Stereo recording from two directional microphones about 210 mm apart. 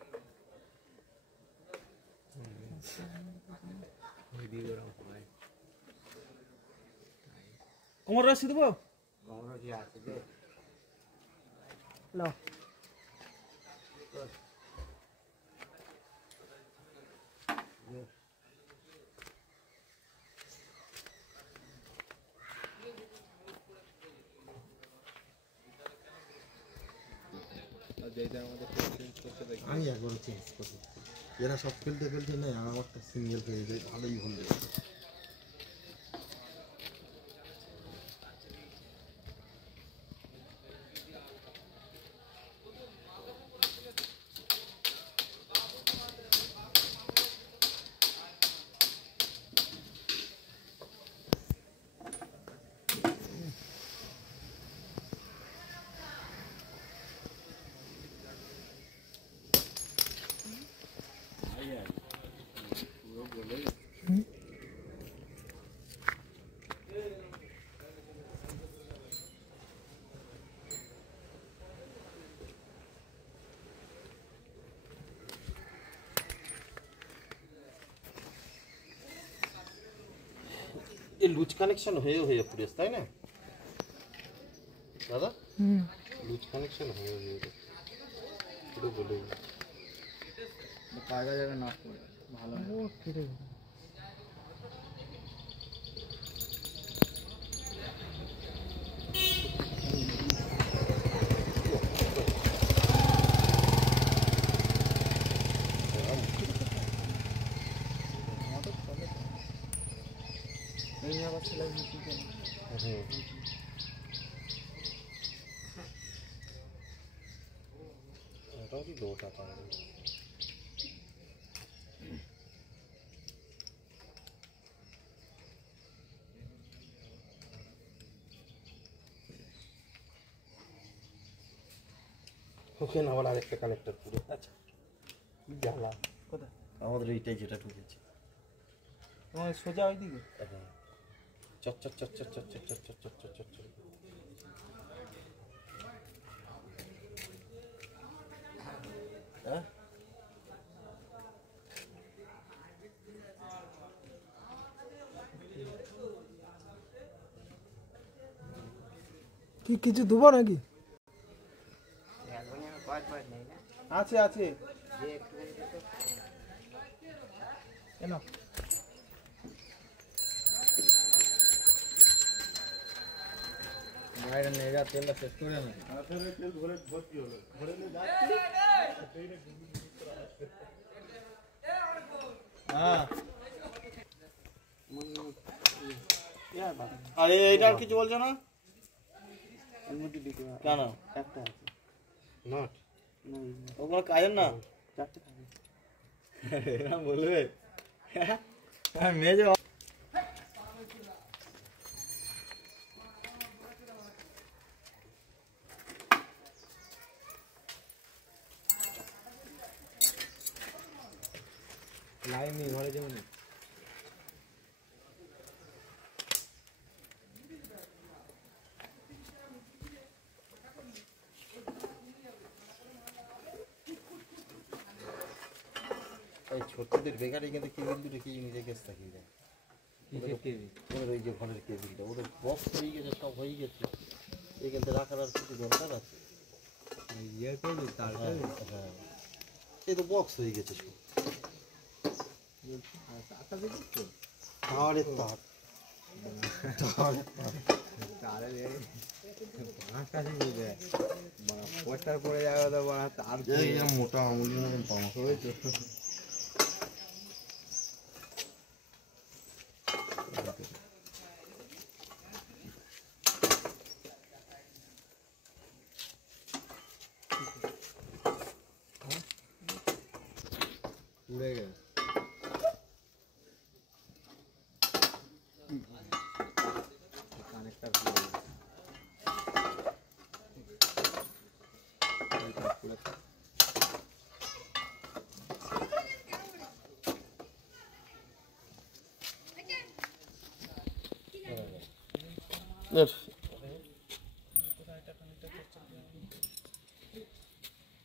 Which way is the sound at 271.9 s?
Centre (ahead or behind).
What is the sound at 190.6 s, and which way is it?
Speech, 40° left (ahead or behind).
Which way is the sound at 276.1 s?
5° right (ahead or behind).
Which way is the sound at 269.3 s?
20° right (ahead or behind).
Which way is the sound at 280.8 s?
5° right (ahead or behind).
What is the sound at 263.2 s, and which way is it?
Dishes, 5° right (ahead or behind).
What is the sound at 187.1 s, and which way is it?
Speech, 35° left (ahead or behind).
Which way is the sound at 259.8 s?
5° right (ahead or behind).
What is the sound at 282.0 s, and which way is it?
Stir, centre (ahead or behind).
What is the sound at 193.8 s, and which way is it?
Speech, 40° left (ahead or behind).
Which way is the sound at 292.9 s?
15° left (ahead or behind).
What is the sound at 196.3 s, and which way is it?
Speech, 40° left (ahead or behind).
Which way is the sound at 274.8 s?
10° right (ahead or behind).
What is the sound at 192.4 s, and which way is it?
Speech, 35° left (ahead or behind).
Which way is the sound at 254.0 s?
45° left (ahead or behind).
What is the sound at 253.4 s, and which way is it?
Speech, 55° left (ahead or behind).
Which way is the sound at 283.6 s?
10° right (ahead or behind).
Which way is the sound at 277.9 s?
Centre (ahead or behind).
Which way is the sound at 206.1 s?
Centre (ahead or behind).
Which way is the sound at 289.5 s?
40° right (ahead or behind).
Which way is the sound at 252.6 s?
45° left (ahead or behind).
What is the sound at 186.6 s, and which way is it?
Speech, 20° left (ahead or behind).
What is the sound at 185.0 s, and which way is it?
Speech, 15° left (ahead or behind).